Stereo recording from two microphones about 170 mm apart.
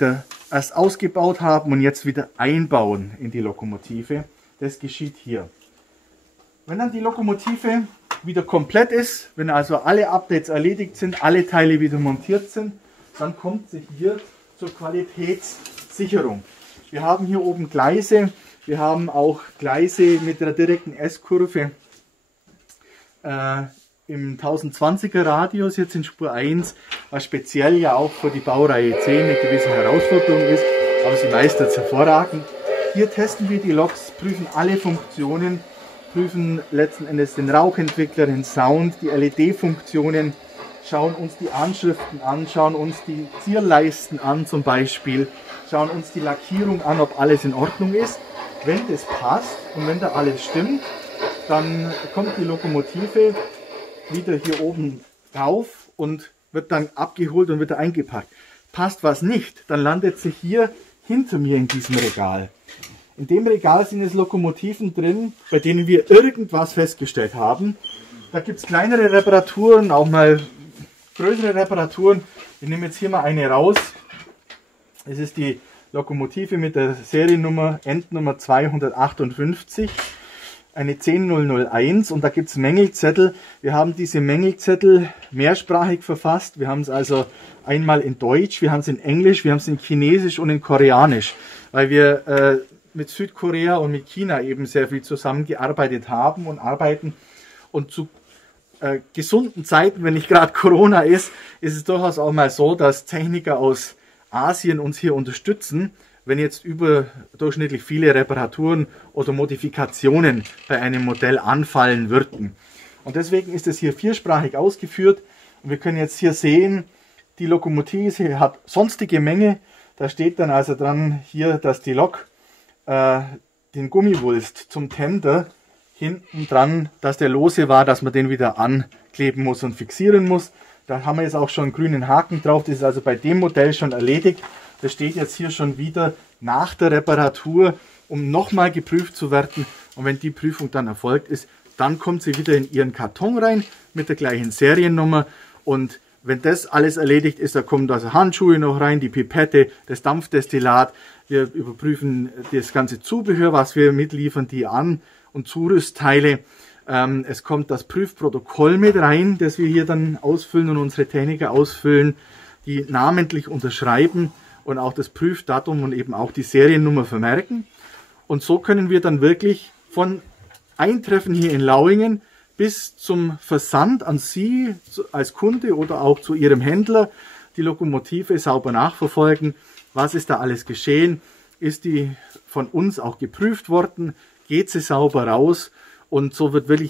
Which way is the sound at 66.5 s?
30° right (ahead or behind).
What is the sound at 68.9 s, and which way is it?
Speech, centre (ahead or behind).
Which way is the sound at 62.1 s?
40° right (ahead or behind).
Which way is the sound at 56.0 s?
Centre (ahead or behind).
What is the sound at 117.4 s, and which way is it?
Speech, 5° right (ahead or behind).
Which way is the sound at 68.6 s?
10° right (ahead or behind).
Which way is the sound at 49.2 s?
Centre (ahead or behind).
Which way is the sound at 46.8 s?
5° left (ahead or behind).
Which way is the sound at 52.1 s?
10° left (ahead or behind).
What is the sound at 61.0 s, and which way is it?
Speech, 30° right (ahead or behind).